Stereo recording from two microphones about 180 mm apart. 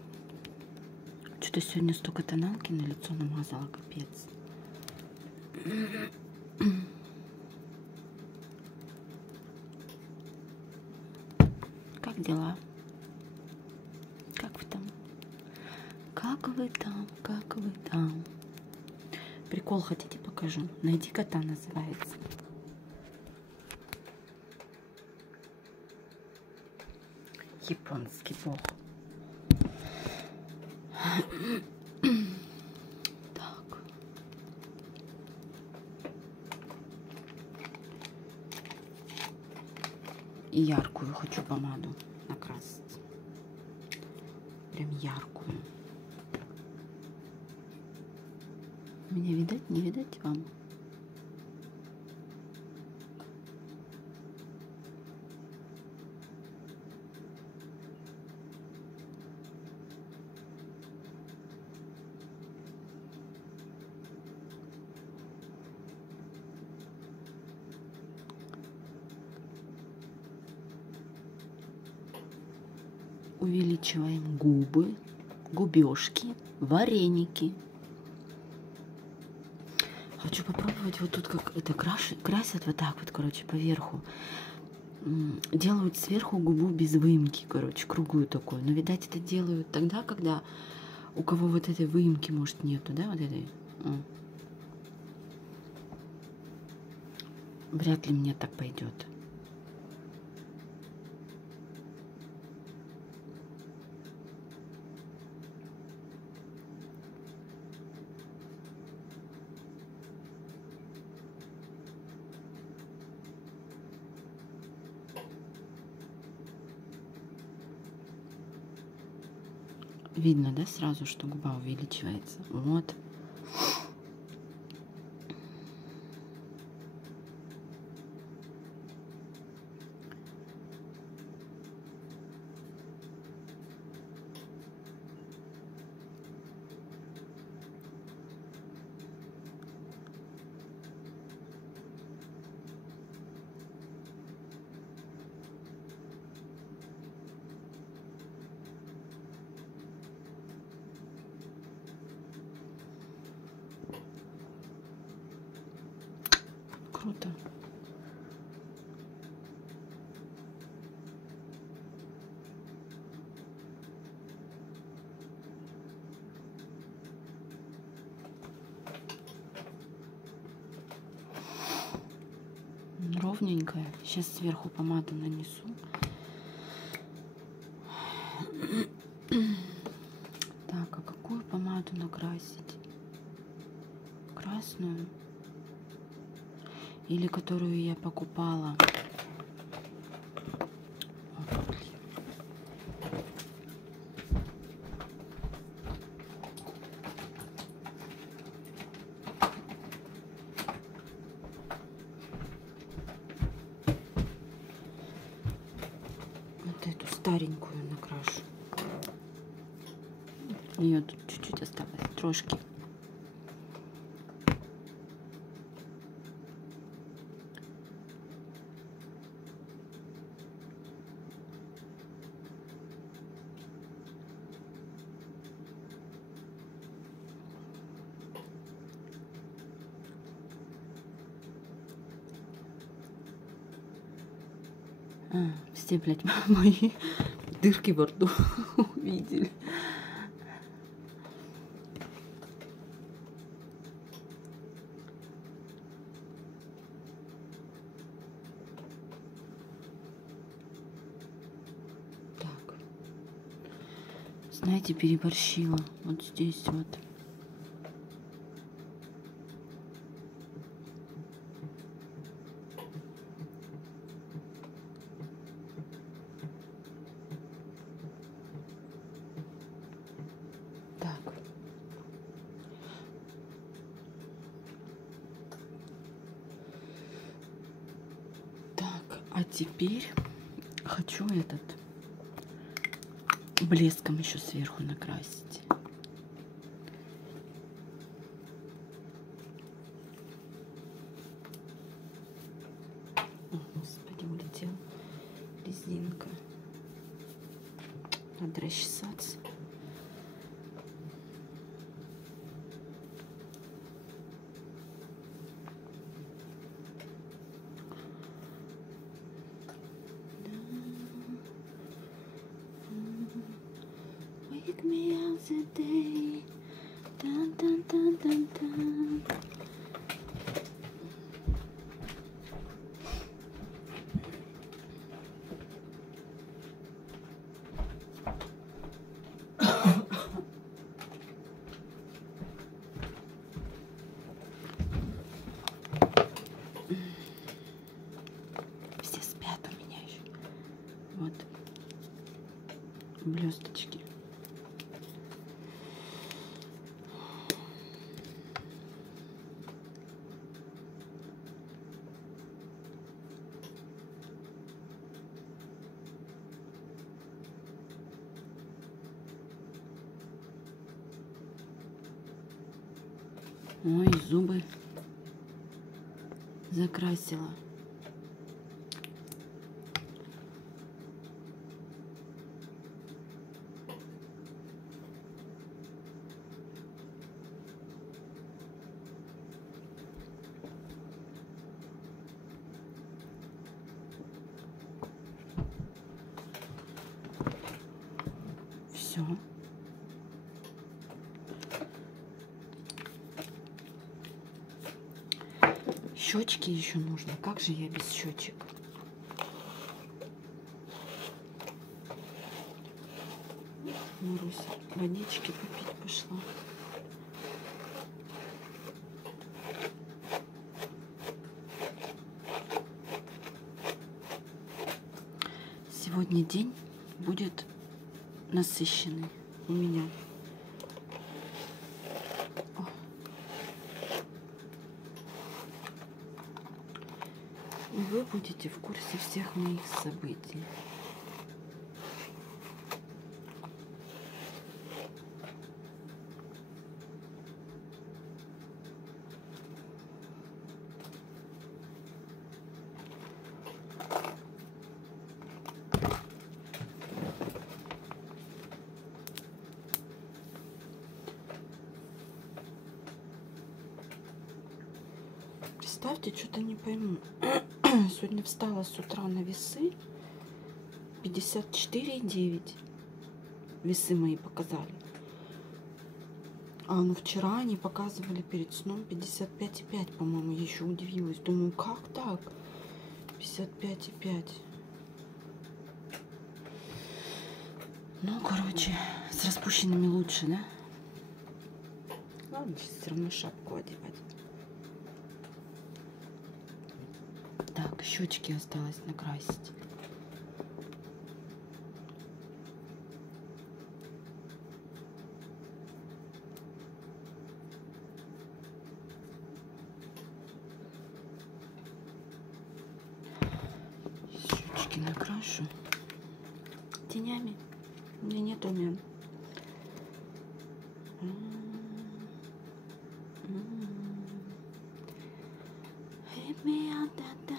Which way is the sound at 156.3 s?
20° right (ahead or behind).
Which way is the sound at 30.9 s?
20° right (ahead or behind).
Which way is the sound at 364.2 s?
20° right (ahead or behind).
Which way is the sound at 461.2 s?
20° right (ahead or behind).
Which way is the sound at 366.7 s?
20° right (ahead or behind).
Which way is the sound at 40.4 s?
15° right (ahead or behind).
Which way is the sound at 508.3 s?
15° right (ahead or behind).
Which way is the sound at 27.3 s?
15° right (ahead or behind).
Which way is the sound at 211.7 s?
15° right (ahead or behind).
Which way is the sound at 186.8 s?
20° right (ahead or behind).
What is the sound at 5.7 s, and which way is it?
Speech, 10° right (ahead or behind).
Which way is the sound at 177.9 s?
20° right (ahead or behind).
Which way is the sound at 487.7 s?
20° right (ahead or behind).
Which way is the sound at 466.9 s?
15° right (ahead or behind).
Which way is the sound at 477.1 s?
20° right (ahead or behind).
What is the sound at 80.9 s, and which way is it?
Speech, 20° right (ahead or behind).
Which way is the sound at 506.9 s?
15° right (ahead or behind).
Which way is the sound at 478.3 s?
20° right (ahead or behind).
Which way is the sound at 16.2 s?
15° right (ahead or behind).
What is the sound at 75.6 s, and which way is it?
Speech, 20° right (ahead or behind).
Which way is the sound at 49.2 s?
15° right (ahead or behind).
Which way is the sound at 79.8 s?
20° right (ahead or behind).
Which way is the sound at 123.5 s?
20° right (ahead or behind).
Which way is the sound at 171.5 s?
20° right (ahead or behind).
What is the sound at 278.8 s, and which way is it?
Whispering, 25° right (ahead or behind).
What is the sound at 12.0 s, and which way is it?
Speech, 10° right (ahead or behind).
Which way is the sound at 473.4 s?
15° right (ahead or behind).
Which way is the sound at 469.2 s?
15° right (ahead or behind).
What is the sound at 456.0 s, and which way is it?
Speech, 20° right (ahead or behind).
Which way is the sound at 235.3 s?
15° right (ahead or behind).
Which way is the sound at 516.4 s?
15° right (ahead or behind).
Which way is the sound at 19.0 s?
15° right (ahead or behind).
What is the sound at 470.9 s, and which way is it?
Speech, 20° right (ahead or behind).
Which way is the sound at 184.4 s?
20° right (ahead or behind).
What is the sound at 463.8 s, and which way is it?
A woman's voice, 20° right (ahead or behind).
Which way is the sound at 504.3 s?
20° right (ahead or behind).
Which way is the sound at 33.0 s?
20° right (ahead or behind).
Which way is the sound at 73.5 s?
20° right (ahead or behind).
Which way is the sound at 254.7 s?
15° right (ahead or behind).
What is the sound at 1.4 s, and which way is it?
Speech, 10° right (ahead or behind).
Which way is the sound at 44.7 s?
15° right (ahead or behind).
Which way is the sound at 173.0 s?
20° right (ahead or behind).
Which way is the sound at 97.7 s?
15° right (ahead or behind).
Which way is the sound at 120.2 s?
20° right (ahead or behind).